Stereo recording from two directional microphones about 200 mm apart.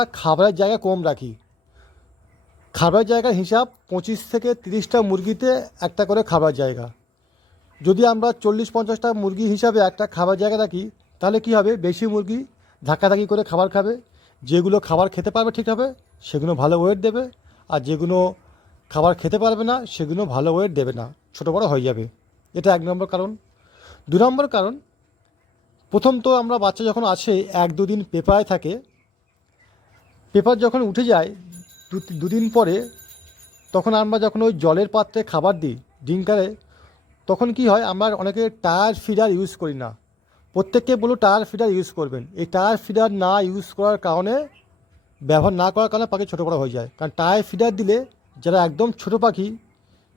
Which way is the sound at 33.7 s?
20° left (ahead or behind).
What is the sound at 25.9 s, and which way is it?
Speech, 30° left (ahead or behind).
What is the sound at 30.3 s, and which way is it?
Speech, 20° left (ahead or behind).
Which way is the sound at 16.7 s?
25° left (ahead or behind).